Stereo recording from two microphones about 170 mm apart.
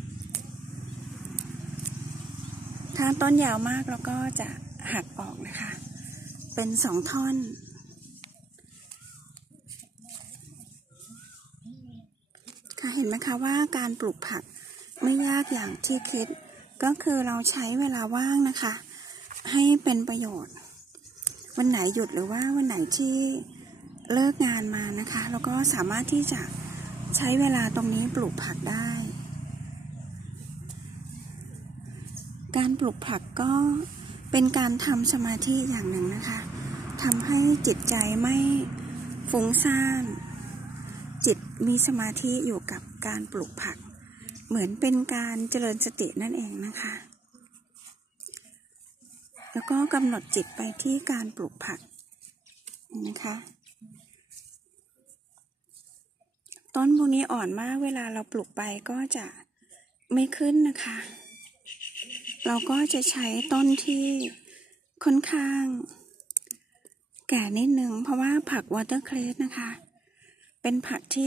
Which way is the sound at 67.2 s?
10° right (ahead or behind).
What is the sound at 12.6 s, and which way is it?
Speech, 20° right (ahead or behind).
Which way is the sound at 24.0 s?
20° right (ahead or behind).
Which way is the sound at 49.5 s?
15° right (ahead or behind).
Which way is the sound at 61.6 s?
55° left (ahead or behind).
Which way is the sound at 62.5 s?
Centre (ahead or behind).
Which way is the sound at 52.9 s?
20° right (ahead or behind).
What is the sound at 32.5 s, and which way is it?
Speech, 30° right (ahead or behind).